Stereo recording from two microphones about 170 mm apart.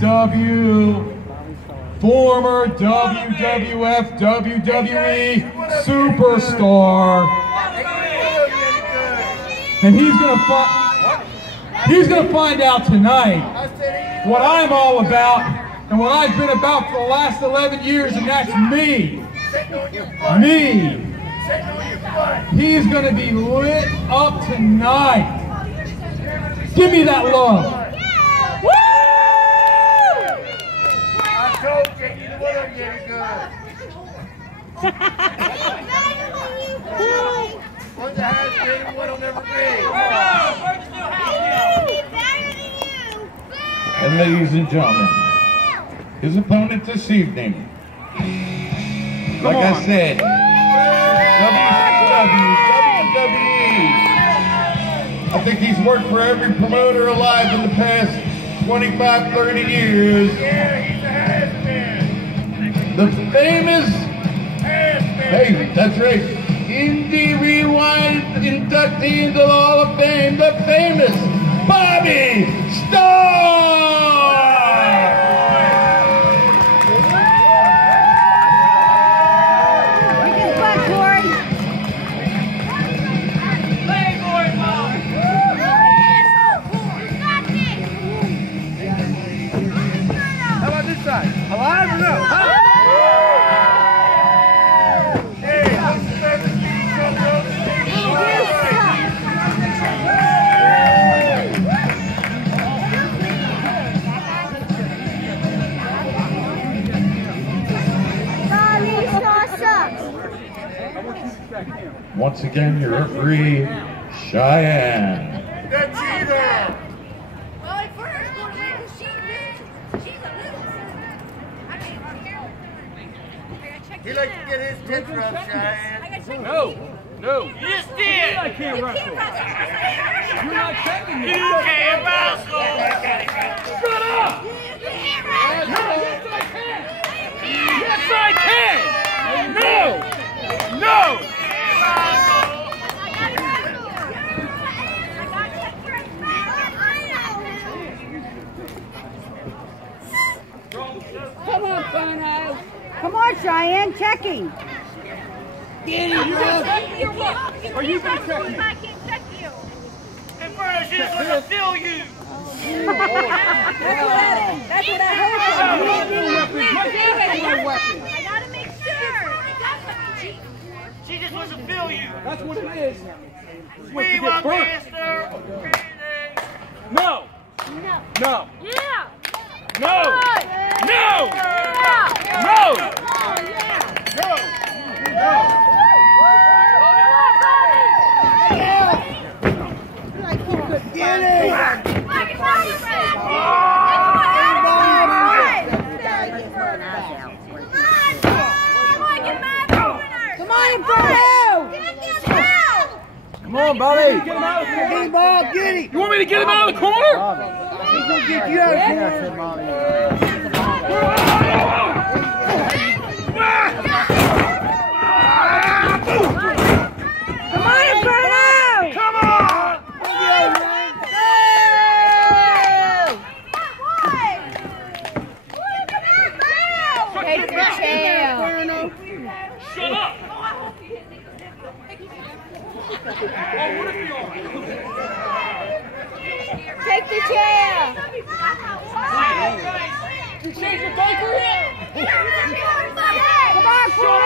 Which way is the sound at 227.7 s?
55° right (ahead or behind).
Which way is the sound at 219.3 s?
5° left (ahead or behind).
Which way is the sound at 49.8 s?
45° left (ahead or behind).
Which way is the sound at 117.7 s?
20° left (ahead or behind).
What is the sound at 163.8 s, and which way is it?
Speech, 35° left (ahead or behind).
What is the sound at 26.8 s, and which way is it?
Cat, 30° left (ahead or behind).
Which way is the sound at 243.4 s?
50° left (ahead or behind).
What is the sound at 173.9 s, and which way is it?
Speech, 15° left (ahead or behind).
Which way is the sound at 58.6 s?
50° left (ahead or behind).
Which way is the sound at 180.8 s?
10° right (ahead or behind).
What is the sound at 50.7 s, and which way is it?
Music, 45° left (ahead or behind).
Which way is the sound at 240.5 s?
25° left (ahead or behind).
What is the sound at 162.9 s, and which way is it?
Speech, centre (ahead or behind).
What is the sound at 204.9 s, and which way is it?
Speech, 55° left (ahead or behind).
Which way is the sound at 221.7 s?
60° right (ahead or behind).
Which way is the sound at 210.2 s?
5° right (ahead or behind).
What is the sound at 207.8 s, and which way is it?
Children playing, 55° left (ahead or behind).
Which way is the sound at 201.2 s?
30° left (ahead or behind).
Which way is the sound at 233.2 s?
50° left (ahead or behind).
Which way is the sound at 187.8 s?
50° left (ahead or behind).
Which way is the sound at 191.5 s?
10° left (ahead or behind).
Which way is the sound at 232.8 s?
30° left (ahead or behind).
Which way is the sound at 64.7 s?
50° left (ahead or behind).